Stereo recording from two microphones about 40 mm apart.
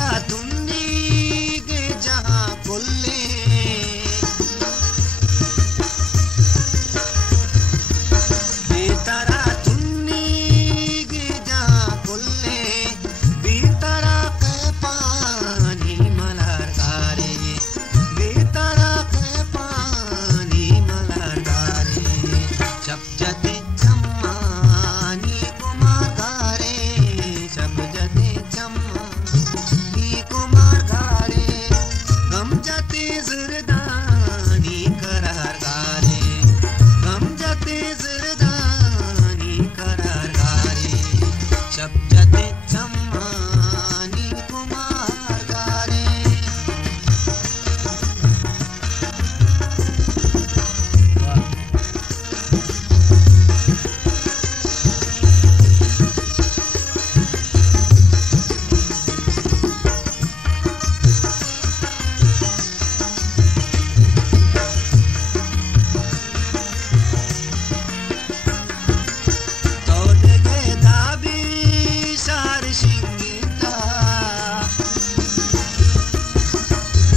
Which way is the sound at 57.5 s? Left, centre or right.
Centre.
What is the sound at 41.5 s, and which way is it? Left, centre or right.
Music, left.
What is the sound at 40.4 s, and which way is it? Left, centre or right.
Music, centre.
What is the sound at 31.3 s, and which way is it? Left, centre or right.
Music, centre.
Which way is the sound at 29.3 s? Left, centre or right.
Left.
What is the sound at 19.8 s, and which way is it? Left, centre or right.
Music, centre.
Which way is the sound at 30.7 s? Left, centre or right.
Left.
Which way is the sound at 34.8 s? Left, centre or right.
Centre.